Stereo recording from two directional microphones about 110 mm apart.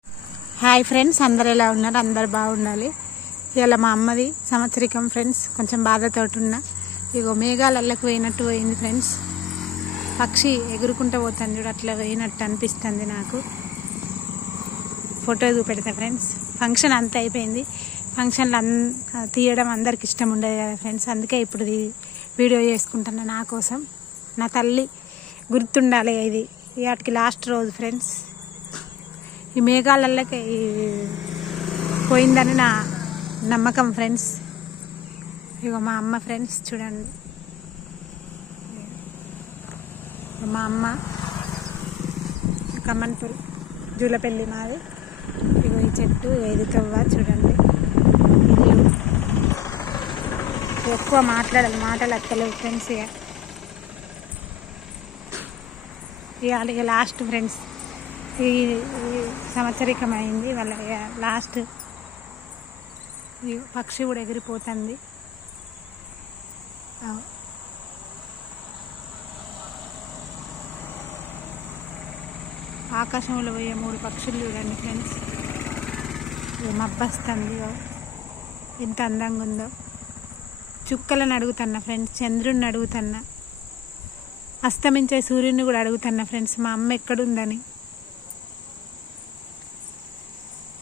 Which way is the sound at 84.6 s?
20° left (ahead or behind).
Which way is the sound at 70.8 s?
20° left (ahead or behind).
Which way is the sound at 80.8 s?
25° left (ahead or behind).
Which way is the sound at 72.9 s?
20° left (ahead or behind).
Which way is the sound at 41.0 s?
30° left (ahead or behind).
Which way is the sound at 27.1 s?
Centre (ahead or behind).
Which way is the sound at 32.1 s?
5° left (ahead or behind).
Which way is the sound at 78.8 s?
20° left (ahead or behind).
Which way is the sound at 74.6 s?
15° left (ahead or behind).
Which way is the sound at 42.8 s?
25° right (ahead or behind).